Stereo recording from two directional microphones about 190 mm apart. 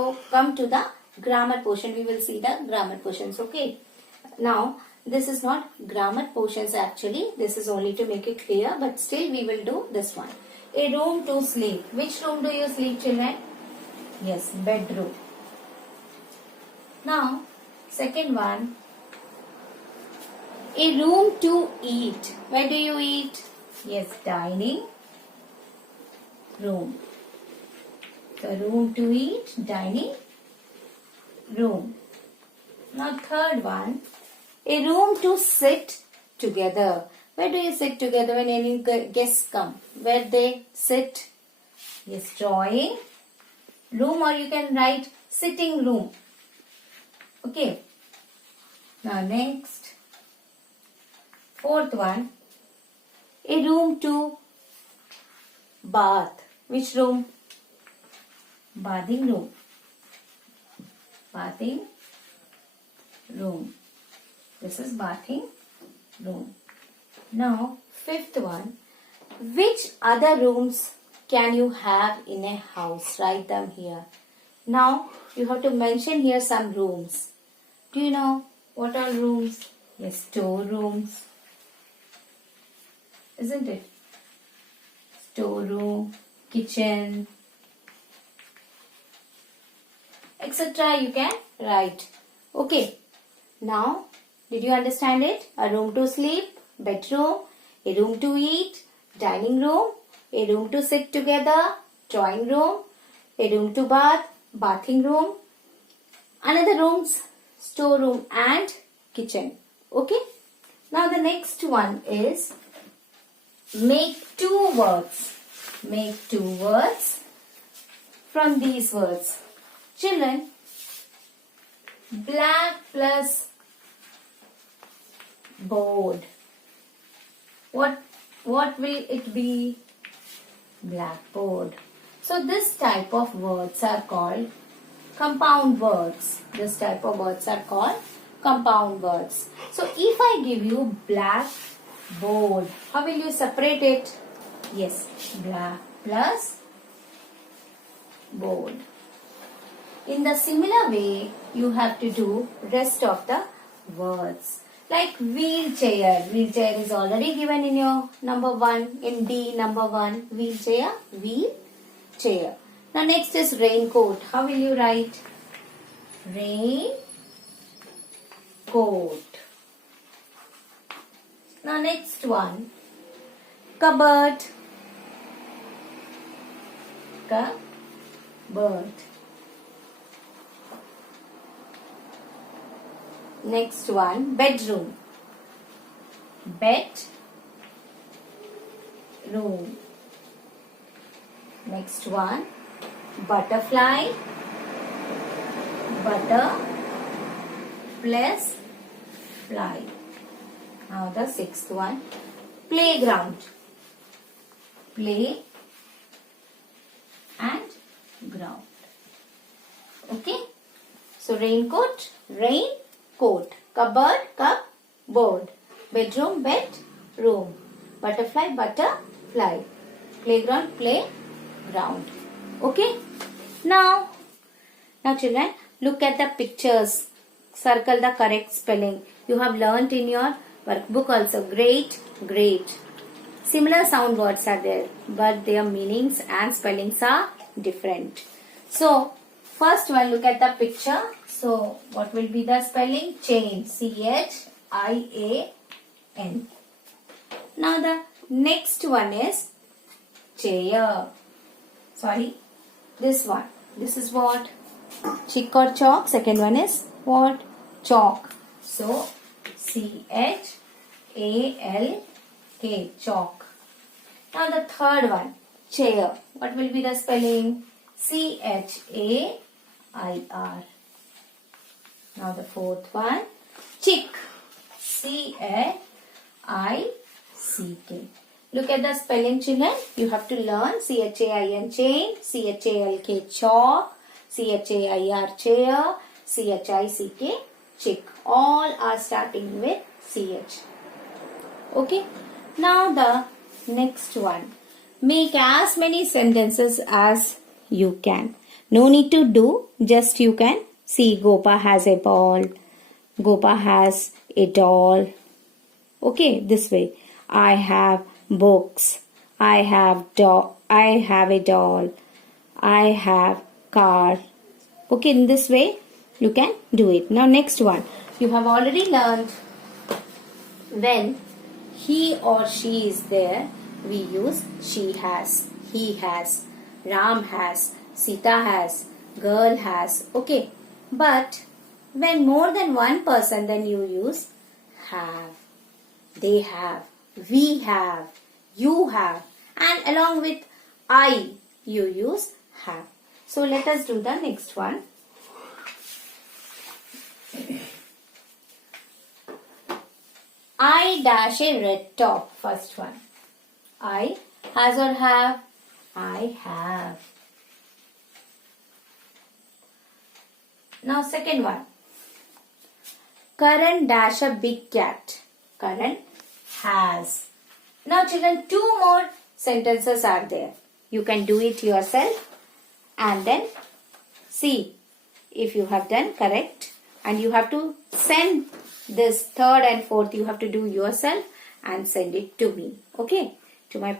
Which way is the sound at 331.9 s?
15° left (ahead or behind).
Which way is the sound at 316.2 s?
40° left (ahead or behind).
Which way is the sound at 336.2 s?
20° left (ahead or behind).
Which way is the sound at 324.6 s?
15° left (ahead or behind).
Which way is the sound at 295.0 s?
25° left (ahead or behind).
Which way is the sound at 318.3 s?
30° left (ahead or behind).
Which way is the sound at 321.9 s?
25° left (ahead or behind).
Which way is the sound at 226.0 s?
Centre (ahead or behind).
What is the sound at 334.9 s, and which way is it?
A woman's voice, 10° left (ahead or behind).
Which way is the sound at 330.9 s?
20° left (ahead or behind).